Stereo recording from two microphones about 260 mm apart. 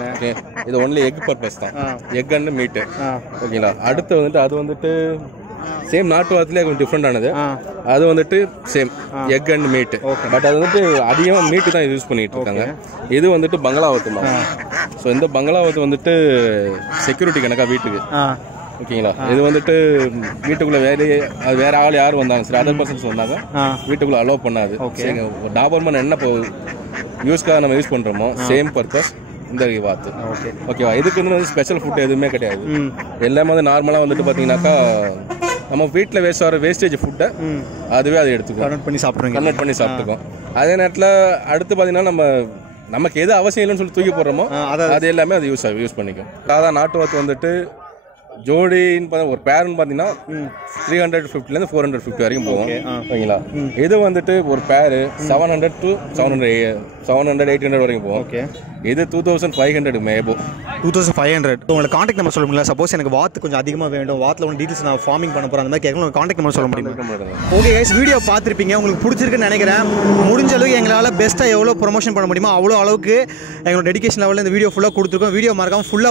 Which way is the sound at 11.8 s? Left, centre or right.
Right.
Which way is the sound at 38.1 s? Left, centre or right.
Right.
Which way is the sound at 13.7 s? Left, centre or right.
Centre.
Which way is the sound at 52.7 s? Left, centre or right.
Centre.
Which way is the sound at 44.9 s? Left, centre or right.
Right.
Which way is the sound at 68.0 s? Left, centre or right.
Right.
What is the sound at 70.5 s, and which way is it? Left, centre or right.
Speech, right.